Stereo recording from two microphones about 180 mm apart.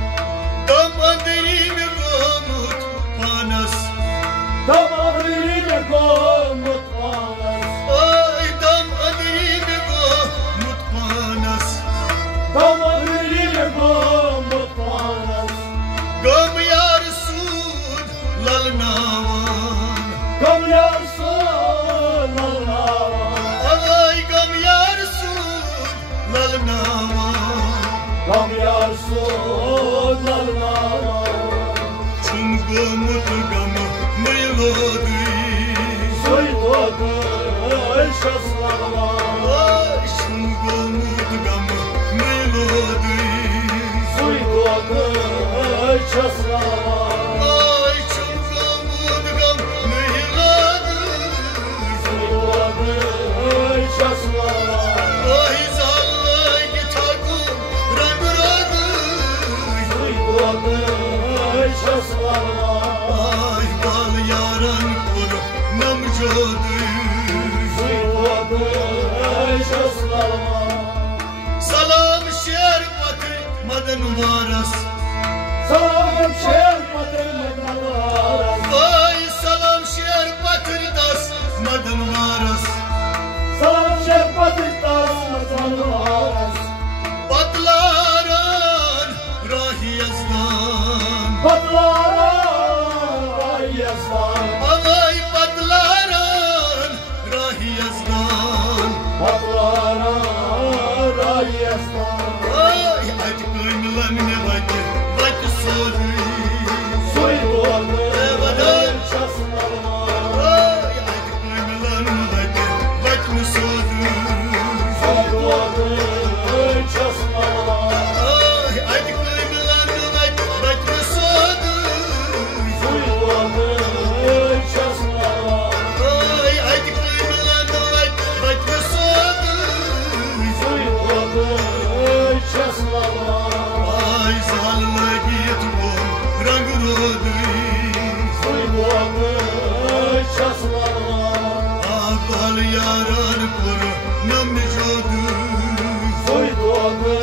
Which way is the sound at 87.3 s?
65° right (ahead or behind).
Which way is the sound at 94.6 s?
55° right (ahead or behind).